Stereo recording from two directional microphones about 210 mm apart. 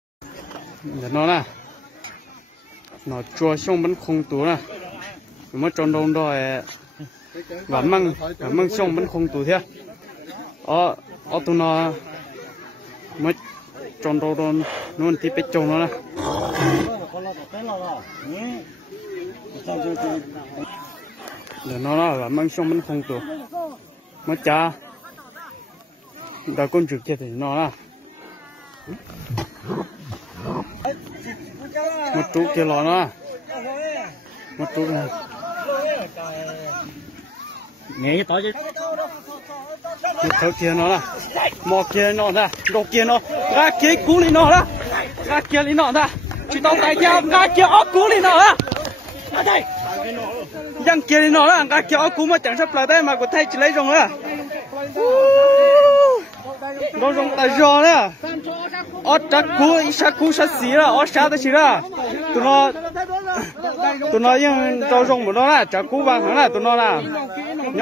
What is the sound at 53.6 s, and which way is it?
A man's voice, 10° left (ahead or behind).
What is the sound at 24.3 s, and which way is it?
A man's voice, 15° left (ahead or behind).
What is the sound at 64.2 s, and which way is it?
A man's voice, 15° left (ahead or behind).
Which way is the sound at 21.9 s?
10° left (ahead or behind).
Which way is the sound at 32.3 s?
15° left (ahead or behind).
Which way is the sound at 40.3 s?
15° left (ahead or behind).